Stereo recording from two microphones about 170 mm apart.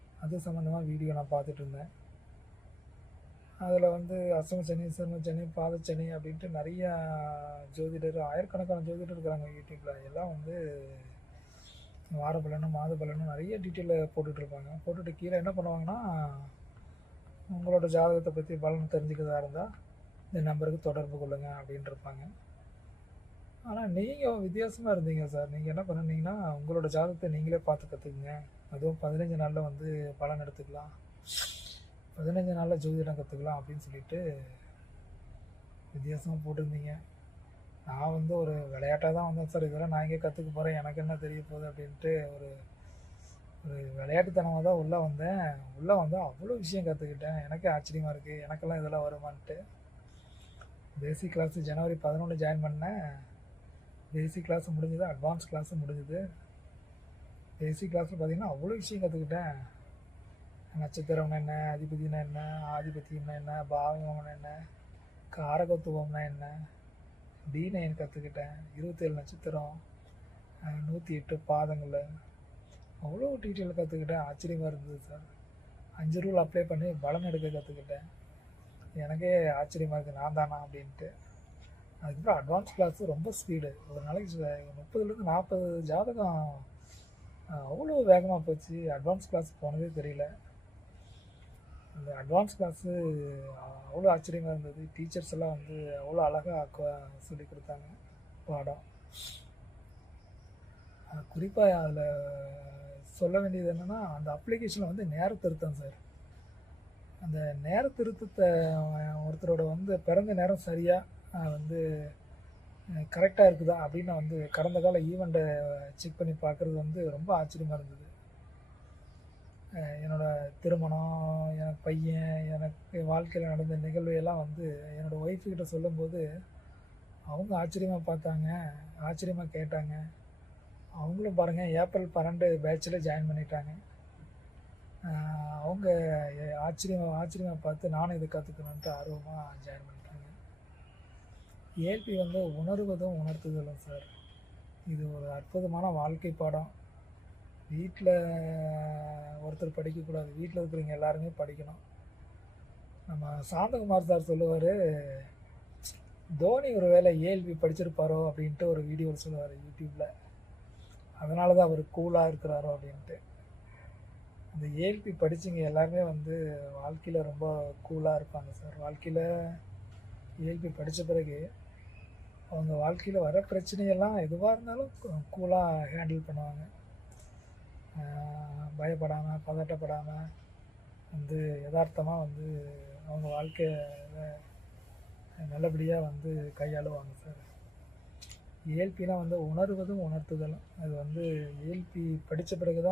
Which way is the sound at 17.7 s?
15° left (ahead or behind).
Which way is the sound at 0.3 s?
15° left (ahead or behind).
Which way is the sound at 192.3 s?
15° left (ahead or behind).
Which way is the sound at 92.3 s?
15° left (ahead or behind).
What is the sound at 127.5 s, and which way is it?
Speech, 15° left (ahead or behind).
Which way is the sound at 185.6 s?
20° left (ahead or behind).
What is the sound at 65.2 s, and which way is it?
Speech, 15° left (ahead or behind).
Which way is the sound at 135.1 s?
20° left (ahead or behind).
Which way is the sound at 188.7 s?
15° left (ahead or behind).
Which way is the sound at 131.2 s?
20° left (ahead or behind).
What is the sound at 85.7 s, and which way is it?
Speech, 20° left (ahead or behind).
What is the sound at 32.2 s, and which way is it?
Speech, 20° left (ahead or behind).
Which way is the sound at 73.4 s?
15° left (ahead or behind).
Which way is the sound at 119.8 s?
25° left (ahead or behind).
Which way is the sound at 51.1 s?
15° left (ahead or behind).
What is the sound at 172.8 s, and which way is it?
Speech, 15° left (ahead or behind).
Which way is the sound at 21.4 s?
15° left (ahead or behind).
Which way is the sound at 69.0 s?
15° left (ahead or behind).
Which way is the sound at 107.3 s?
20° left (ahead or behind).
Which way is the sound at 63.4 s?
15° left (ahead or behind).